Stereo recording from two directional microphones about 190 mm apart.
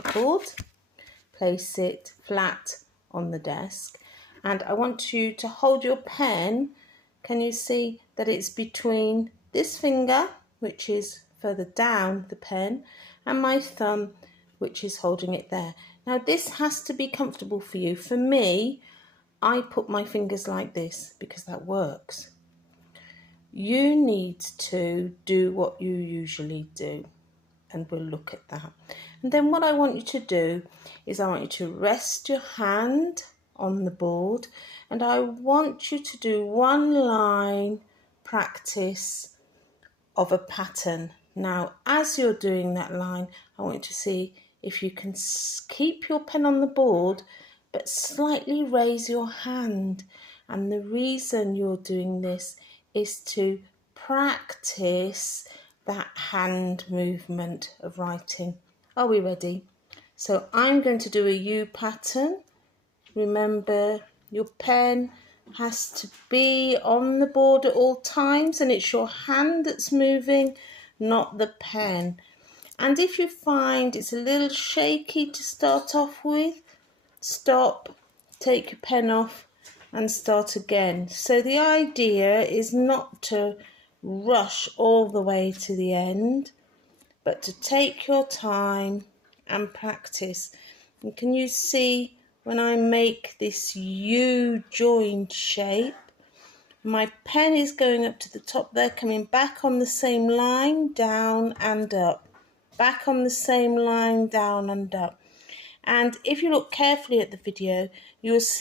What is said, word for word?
cord, place it flat on the desk, and I want you to hold your pen. Can you see that it's between this finger, which is further down the pen, and my thumb, which is holding it there. Now this has to be comfortable for you. For me, I put my fingers like this because that works. You need to do what you usually do, and we'll look at that. And then what I want you to do is I want you to rest your hand on the board, and I want you to do one line practice of a pattern. Now as you're doing that line, I want you to see if you can keep your pen on the board but slightly raise your hand. And the reason you're doing this is to practice that hand movement of writing. Are we ready? So I'm going to do a U pattern. Remember, your pen has to be on the board at all times, and it's your hand that's moving, not the pen. And if you find it's a little shaky to start off with, stop, take your pen off and start again. So the idea is not to rush all the way to the end, but to take your time and practice. And can you see when I make this U joined shape, my pen is going up to the top there, coming back on the same line, down and up, back on the same line, down and up. And if you look carefully at the video, you will see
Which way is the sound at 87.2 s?
30° left (ahead or behind).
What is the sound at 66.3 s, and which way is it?
Speech, 25° left (ahead or behind).